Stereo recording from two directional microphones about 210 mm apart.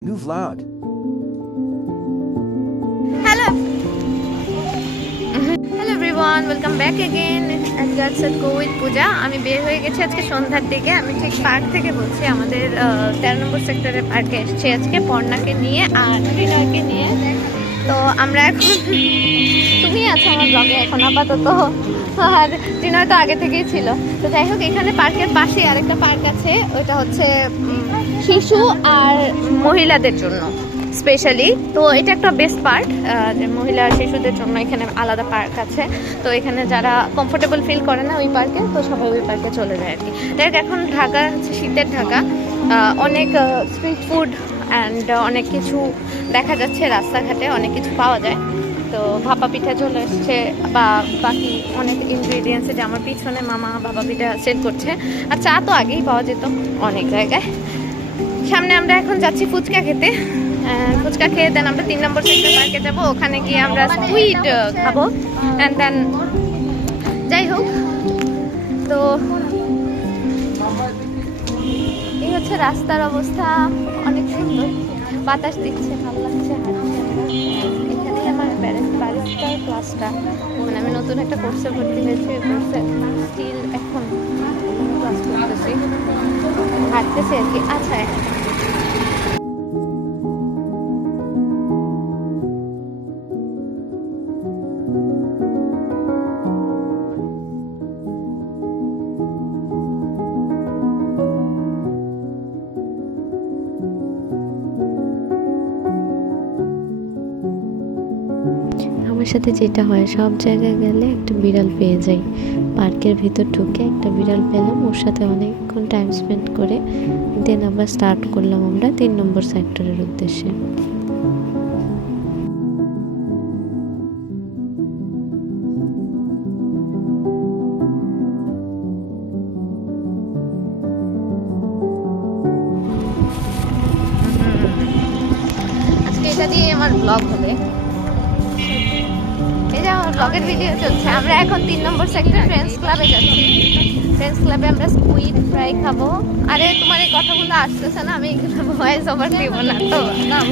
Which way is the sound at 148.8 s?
Centre (ahead or behind).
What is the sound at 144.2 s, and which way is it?
Speech, 5° right (ahead or behind).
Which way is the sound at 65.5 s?
Centre (ahead or behind).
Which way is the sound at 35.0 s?
Centre (ahead or behind).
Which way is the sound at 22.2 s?
10° right (ahead or behind).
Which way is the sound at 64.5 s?
Centre (ahead or behind).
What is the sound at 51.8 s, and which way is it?
Speech, 15° left (ahead or behind).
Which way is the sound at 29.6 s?
5° right (ahead or behind).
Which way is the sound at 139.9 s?
5° right (ahead or behind).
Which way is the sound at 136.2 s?
10° right (ahead or behind).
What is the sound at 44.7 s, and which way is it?
Speech, 5° left (ahead or behind).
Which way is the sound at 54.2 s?
Centre (ahead or behind).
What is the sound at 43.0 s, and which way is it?
A woman's voice, 5° right (ahead or behind).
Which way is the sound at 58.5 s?
Centre (ahead or behind).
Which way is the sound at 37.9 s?
15° right (ahead or behind).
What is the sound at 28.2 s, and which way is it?
Speech, 25° right (ahead or behind).